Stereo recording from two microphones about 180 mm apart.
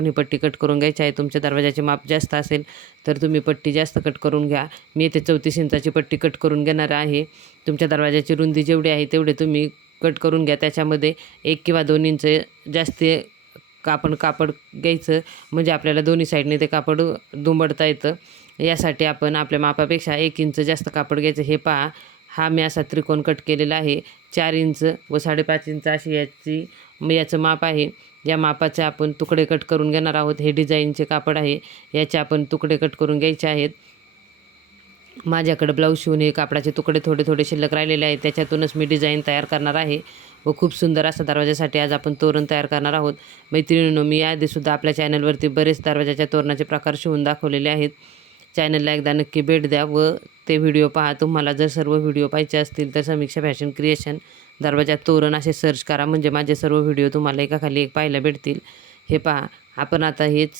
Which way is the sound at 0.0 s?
50° right (ahead or behind).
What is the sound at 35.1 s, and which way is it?
Speech, 45° right (ahead or behind).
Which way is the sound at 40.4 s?
40° right (ahead or behind).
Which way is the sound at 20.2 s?
45° right (ahead or behind).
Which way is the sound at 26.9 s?
45° right (ahead or behind).